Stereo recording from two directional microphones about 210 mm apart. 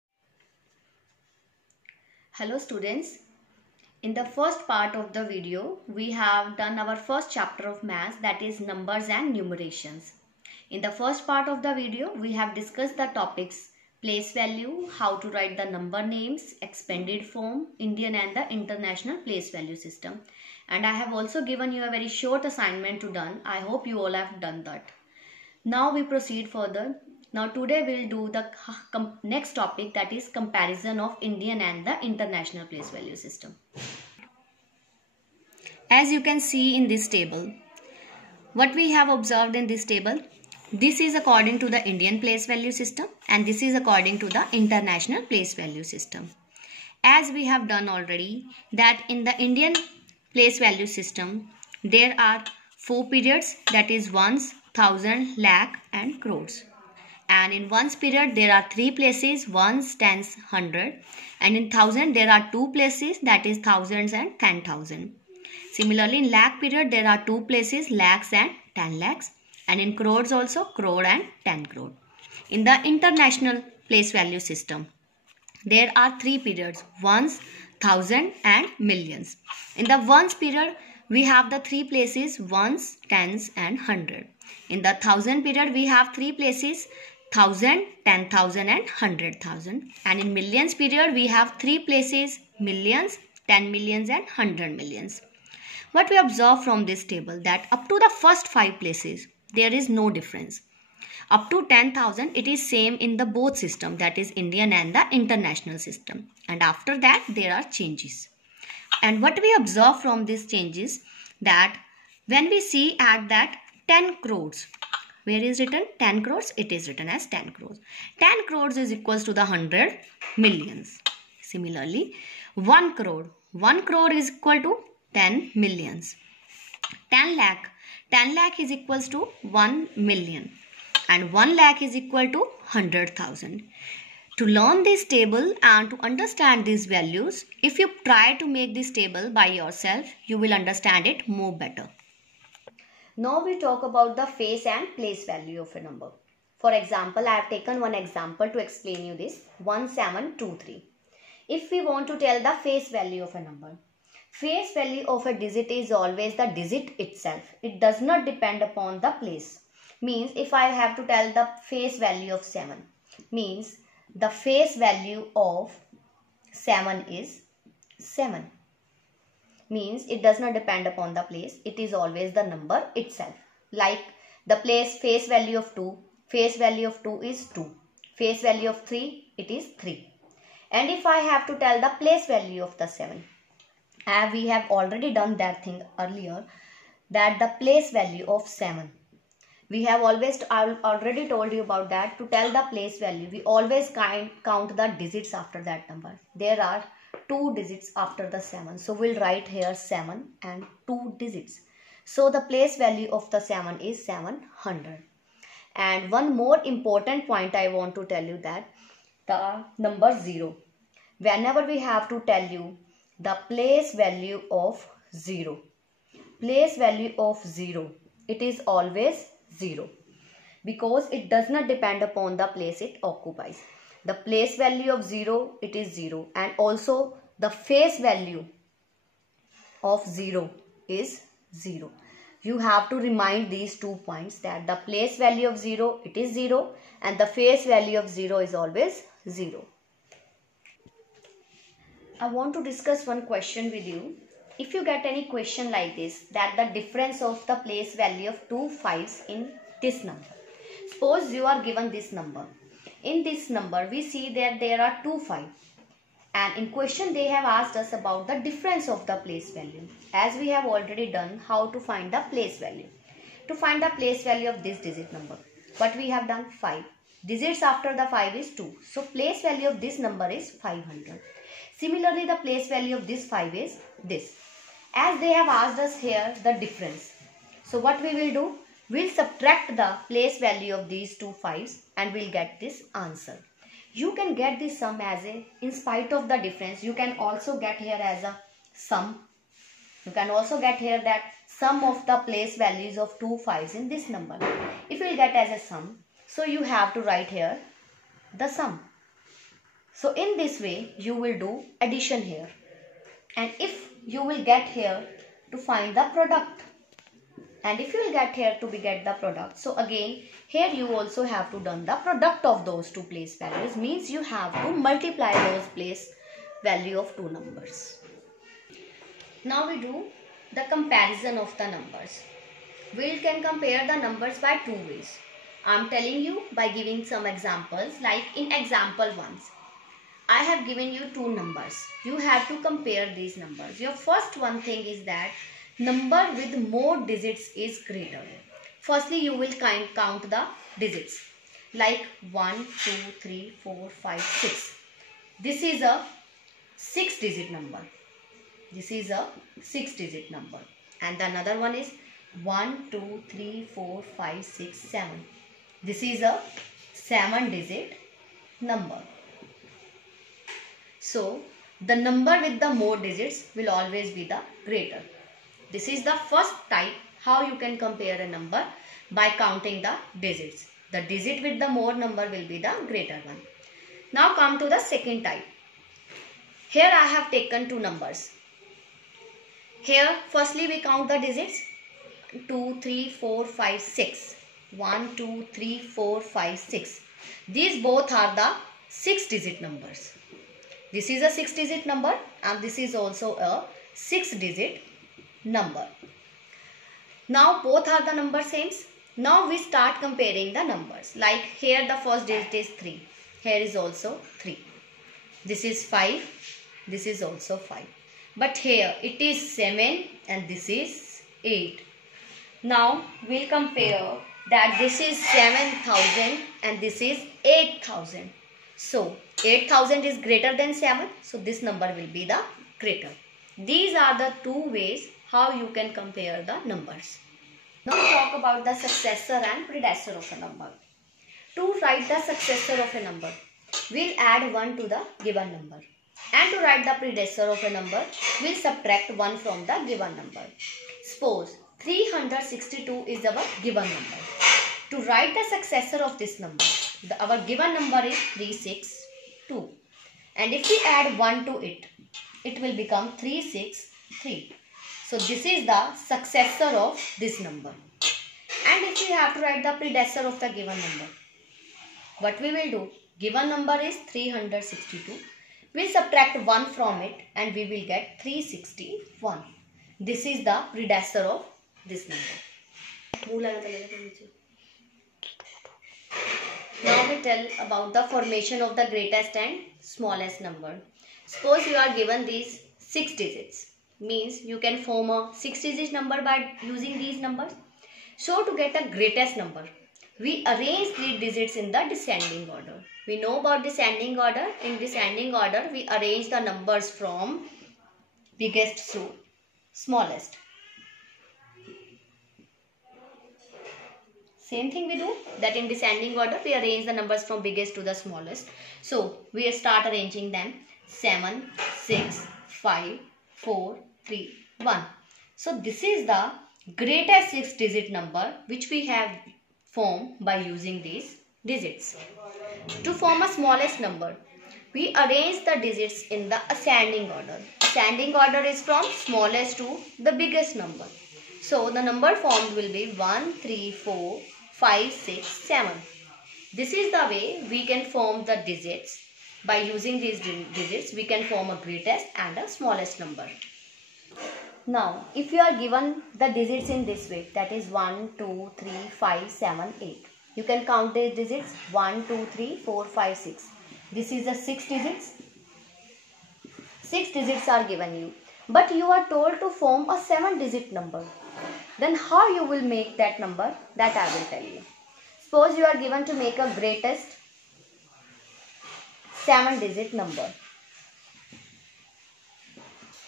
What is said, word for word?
Hello students, in the first part of the video we have done our first chapter of maths, that is numbers and numerations. In the first part of the video we have discussed the topics place value, how to write the number names, expanded form, Indian and the international place value system. And I have also given you a very short assignment to done. I hope you all have done that. Now we proceed further. Now today we will do the next topic, that is comparison of Indian and the international place value system. As you can see in this table, what we have observed in this table, this is according to the Indian place value system and this is according to the international place value system. As we have done already, that in the Indian place value system there are four periods, that is ones, thousand, lakh and crores. And in ones period there are three places, ones, tens, hundred, and in thousand there are two places, that is thousands and ten thousand. Similarly in lakh period there are two places, lakhs and ten lakhs, and in crores also crore and ten crore. In the international place value system there are three periods, ones, thousand and millions. In the ones period we have the three places, ones, tens and hundred. In the thousand period we have three places, thousand, ten thousand and hundred thousand. And in millions period we have three places, millions, ten millions and hundred millions. What we observe from this table, that up to the first five places there is no difference. Up to ten thousand it is same in the both system, that is Indian and the international system. And after that there are changes. And what we observe from these changes, that when we see at that ten crores, where is written ten crores, it is written as ten crores. ten crores is equals to the one hundred millions. Similarly, one crore, one crore is equal to ten millions. ten lakh, ten lakh is equals to one million. And one lakh is equal to one hundred thousand. To learn this table and to understand these values, if you try to make this table by yourself, you will understand it more better. Now we talk about the face and place value of a number. For example, I have taken one example to explain you this, one seven two three. If we want to tell the face value of a number, face value of a digit is always the digit itself. It does not depend upon the place. Means if I have to tell the face value of seven, means the face value of seven is seven. Means it does not depend upon the place. It is always the number itself. Like the place face value of two, face value of two is two. Face value of three, it is three. And if I have to tell the place value of the seven, as we have already done that thing earlier, that the place value of seven, we have always I already told you about that. To tell the place value, we always count the digits after that number. There are two digits after the seven. So we'll write here seven and two digits. So the place value of the seven is seven hundred. And one more important point I want to tell you, that the number zero. Whenever we have to tell you the place value of zero, place value of zero, it is always zero, because it does not depend upon the place it occupies. The place value of zero, it is zero, and also the face value of zero is zero. You have to remind these two points, that the place value of zero, it is zero, and the face value of zero is always zero. I want to discuss one question with you. If you get any question like this, that the difference of the place value of two fives in this number. Suppose you are given this number. In this number we see that there are two five. And in question they have asked us about the difference of the place value. As we have already done, how to find the place value. To find the place value of this digit number, what we have done, five. Digits after the five is two. So place value of this number is five hundred. Similarly, the place value of this five is this. As they have asked us here the difference. So what we will do? We'll subtract the place value of these two fives and we'll get this answer. You can get this sum as a, in spite of the difference, you can also get here as a sum. You can also get here that sum of the place values of two fives in this number. If you will get as a sum, so you have to write here the sum. So in this way you will do addition here, and if you will get here to find the product, and if you will get here to be get the product, so again here you also have to done the product of those two place values, means you have to multiply those place value of two numbers. Now we do the comparison of the numbers. We can compare the numbers by two ways. I am telling you by giving some examples. Like in example one, I have given you two numbers. You have to compare these numbers. Your first one thing is that number with more digits is greater. Firstly, you will count the digits like one, two, three, four, five, six. This is a six digit number. This is a six digit number. And the another one is one, two, three, four, five, six, seven. This is a seven digit number. So the number with the more digits will always be the greater. This is the first type how you can compare a number by counting the digits. The digit with the more number will be the greater one. Now come to the second type. Here I have taken two numbers. Here firstly we count the digits. two, three, four, five, six. one, two, three, four, five, six. These both are the six digit numbers. This is a six digit number and this is also a six digit number. Now both are the number same. Now we start comparing the numbers. Like here the first digit is three. Here is also three. This is five. This is also five. But here it is seven and this is eight. Now we'll compare that this is seven thousand and this is eight thousand. So eight thousand is greater than seven. So this number will be the greater. These are the two ways how you can compare the numbers. Now talk about the successor and predecessor of a number. To write the successor of a number, we'll add one to the given number. And to write the predecessor of a number, we'll subtract one from the given number. Suppose three hundred sixty-two is our given number. To write the successor of this number, the, our given number is three sixty-two. And if we add one to it, it will become three sixty-three. So this is the successor of this number. And if we have to write the predecessor of the given number, what we will do? Given number is three hundred sixty-two. We'll subtract one from it and we will get three sixty-one. This is the predecessor of this number. Now we tell about the formation of the greatest and smallest number. Suppose you are given these six digits. Means you can form a six digit number by using these numbers. So to get a greatest number, we arrange the digits in the descending order. We know about descending order. In descending order, we arrange the numbers from biggest to smallest. Same thing we do, that in descending order, we arrange the numbers from biggest to the smallest. So we start arranging them seven, six, five, four, three, one. So this is the greatest six digit number which we have formed by using these digits. To form a smallest number, we arrange the digits in the ascending order. Ascending order is from smallest to the biggest number. So the number formed will be one, three, four, five, six, seven. This is the way we can form the digits. By using these digits, we can form a greatest and a smallest number. Now, if you are given the digits in this way, that is one, two, three, five, seven, eight. You can count the digits one, two, three, four, five, six. This is the six digits. Six digits are given you. But you are told to form a seven digit number. Then how you will make that number? That I will tell you. Suppose you are given to make a greatest seven digit number.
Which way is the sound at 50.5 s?
45° right (ahead or behind).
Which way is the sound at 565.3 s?
10° right (ahead or behind).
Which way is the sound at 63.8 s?
45° right (ahead or behind).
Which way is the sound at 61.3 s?
45° right (ahead or behind).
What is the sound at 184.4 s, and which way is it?
A woman's voice, centre (ahead or behind).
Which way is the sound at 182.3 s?
5° right (ahead or behind).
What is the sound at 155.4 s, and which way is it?
Speech, centre (ahead or behind).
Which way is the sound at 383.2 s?
45° right (ahead or behind).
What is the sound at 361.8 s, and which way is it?
Speech, 60° right (ahead or behind).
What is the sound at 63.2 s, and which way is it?
Speech, 60° right (ahead or behind).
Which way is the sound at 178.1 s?
5° right (ahead or behind).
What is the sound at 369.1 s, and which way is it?
Speech, 55° right (ahead or behind).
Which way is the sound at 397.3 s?
60° right (ahead or behind).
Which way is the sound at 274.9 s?
15° right (ahead or behind).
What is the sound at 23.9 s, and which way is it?
Speech, 25° right (ahead or behind).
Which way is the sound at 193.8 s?
25° right (ahead or behind).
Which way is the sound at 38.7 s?
45° right (ahead or behind).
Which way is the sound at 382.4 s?
55° right (ahead or behind).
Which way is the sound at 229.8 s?
10° right (ahead or behind).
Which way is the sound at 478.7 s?
50° right (ahead or behind).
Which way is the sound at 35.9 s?
45° right (ahead or behind).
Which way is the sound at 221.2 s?
5° left (ahead or behind).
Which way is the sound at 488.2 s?
45° right (ahead or behind).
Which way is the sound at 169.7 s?
5° right (ahead or behind).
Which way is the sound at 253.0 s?
10° right (ahead or behind).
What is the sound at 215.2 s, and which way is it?
Speech, centre (ahead or behind).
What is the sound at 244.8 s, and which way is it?
A woman's voice, 5° right (ahead or behind).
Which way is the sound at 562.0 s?
15° right (ahead or behind).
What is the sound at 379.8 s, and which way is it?
Speech, 60° right (ahead or behind).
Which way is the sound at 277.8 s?
15° right (ahead or behind).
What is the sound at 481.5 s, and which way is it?
A woman's voice, 50° right (ahead or behind).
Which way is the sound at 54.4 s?
45° right (ahead or behind).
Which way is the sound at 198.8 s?
5° right (ahead or behind).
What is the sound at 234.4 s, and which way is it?
Speech, 5° left (ahead or behind).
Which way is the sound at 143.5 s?
10° right (ahead or behind).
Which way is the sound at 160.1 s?
5° right (ahead or behind).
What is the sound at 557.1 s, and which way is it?
A woman's voice, 10° right (ahead or behind).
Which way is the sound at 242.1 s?
5° right (ahead or behind).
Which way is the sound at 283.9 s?
5° right (ahead or behind).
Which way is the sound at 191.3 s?
10° right (ahead or behind).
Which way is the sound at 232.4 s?
15° right (ahead or behind).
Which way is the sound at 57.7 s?
45° right (ahead or behind).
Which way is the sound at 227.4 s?
5° right (ahead or behind).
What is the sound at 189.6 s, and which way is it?
A woman's voice, centre (ahead or behind).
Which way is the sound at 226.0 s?
10° left (ahead or behind).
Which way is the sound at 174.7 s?
5° right (ahead or behind).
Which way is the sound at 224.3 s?
10° left (ahead or behind).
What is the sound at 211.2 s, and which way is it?
A woman's voice, centre (ahead or behind).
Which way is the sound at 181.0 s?
10° right (ahead or behind).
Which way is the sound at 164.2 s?
5° right (ahead or behind).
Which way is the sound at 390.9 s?
50° right (ahead or behind).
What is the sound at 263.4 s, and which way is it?
A woman's voice, 10° right (ahead or behind).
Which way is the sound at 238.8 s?
5° left (ahead or behind).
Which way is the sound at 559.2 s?
10° right (ahead or behind).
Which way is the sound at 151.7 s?
Centre (ahead or behind).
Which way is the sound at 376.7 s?
60° right (ahead or behind).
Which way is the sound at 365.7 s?
65° right (ahead or behind).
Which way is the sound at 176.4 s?
5° right (ahead or behind).